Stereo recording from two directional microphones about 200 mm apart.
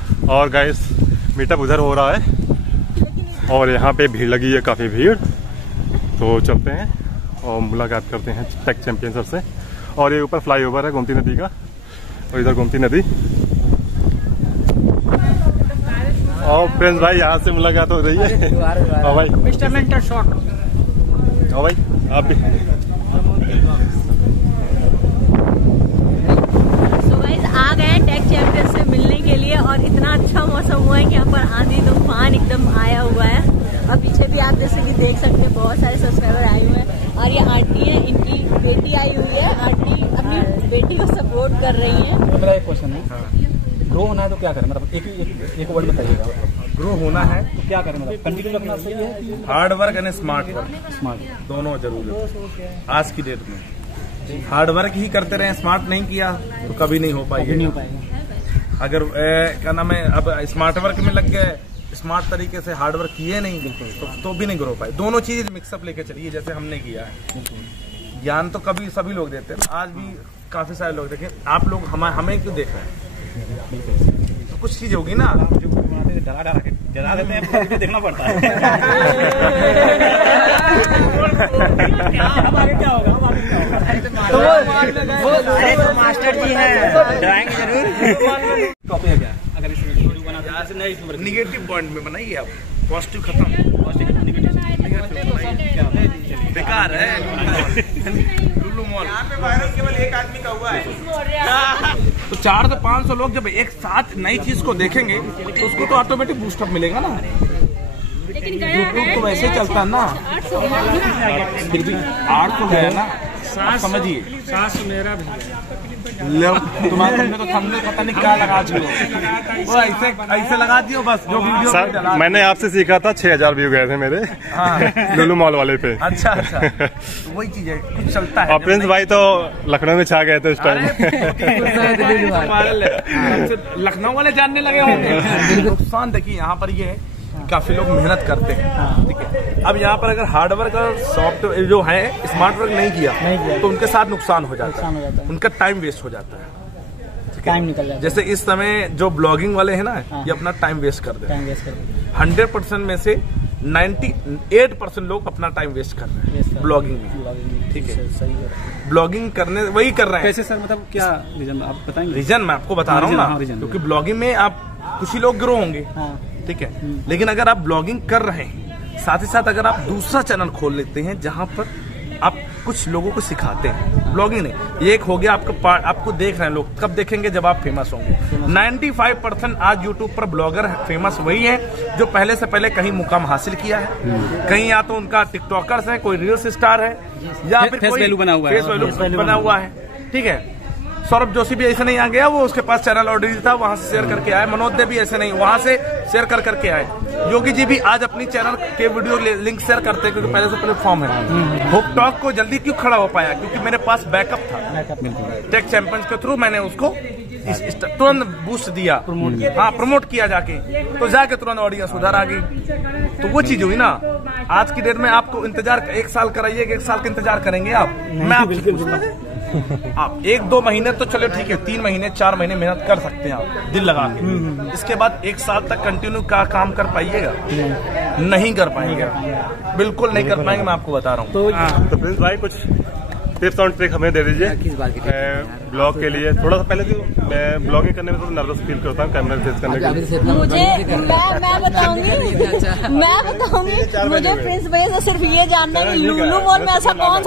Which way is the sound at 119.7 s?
20° left (ahead or behind).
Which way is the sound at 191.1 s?
Centre (ahead or behind).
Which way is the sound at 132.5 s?
35° left (ahead or behind).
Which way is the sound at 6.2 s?
5° left (ahead or behind).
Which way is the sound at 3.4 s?
5° left (ahead or behind).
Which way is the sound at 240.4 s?
25° left (ahead or behind).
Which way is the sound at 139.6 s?
10° right (ahead or behind).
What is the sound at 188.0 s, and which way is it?
A man's voice, 55° left (ahead or behind).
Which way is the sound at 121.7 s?
5° right (ahead or behind).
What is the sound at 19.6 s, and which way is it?
Speech, 5° left (ahead or behind).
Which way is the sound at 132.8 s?
5° left (ahead or behind).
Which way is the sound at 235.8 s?
5° left (ahead or behind).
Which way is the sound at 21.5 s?
20° right (ahead or behind).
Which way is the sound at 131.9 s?
55° left (ahead or behind).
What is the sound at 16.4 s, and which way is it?
Speech, 15° right (ahead or behind).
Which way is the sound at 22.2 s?
35° right (ahead or behind).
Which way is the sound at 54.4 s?
15° left (ahead or behind).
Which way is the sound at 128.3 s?
Centre (ahead or behind).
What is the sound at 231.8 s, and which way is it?
A man's voice, 15° left (ahead or behind).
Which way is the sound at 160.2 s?
60° left (ahead or behind).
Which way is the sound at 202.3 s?
5° right (ahead or behind).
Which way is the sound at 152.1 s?
Centre (ahead or behind).